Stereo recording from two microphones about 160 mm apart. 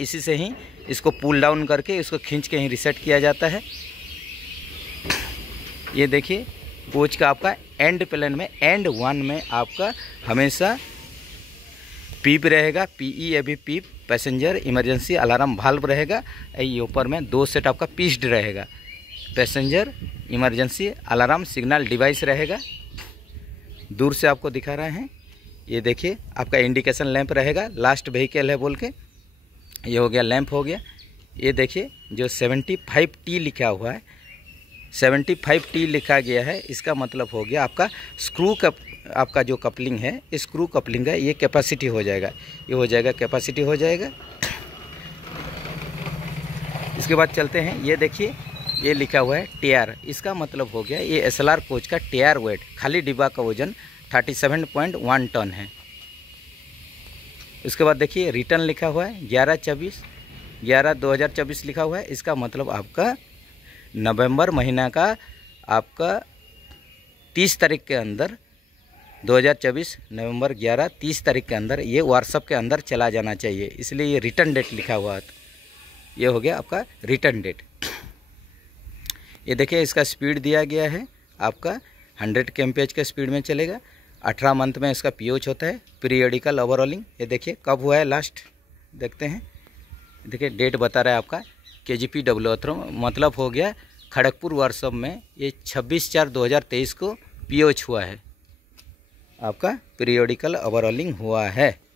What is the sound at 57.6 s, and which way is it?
Speech, 5° left (ahead or behind).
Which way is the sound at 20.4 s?
Centre (ahead or behind).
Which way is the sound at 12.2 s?
Centre (ahead or behind).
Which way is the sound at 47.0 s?
10° left (ahead or behind).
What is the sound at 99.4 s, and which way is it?
Speech, 5° right (ahead or behind).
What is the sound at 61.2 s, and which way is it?
Speech, 5° left (ahead or behind).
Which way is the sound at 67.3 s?
5° left (ahead or behind).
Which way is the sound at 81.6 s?
Centre (ahead or behind).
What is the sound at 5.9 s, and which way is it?
A man's voice, centre (ahead or behind).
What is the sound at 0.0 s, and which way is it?
A man's voice, 5° left (ahead or behind).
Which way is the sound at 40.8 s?
5° left (ahead or behind).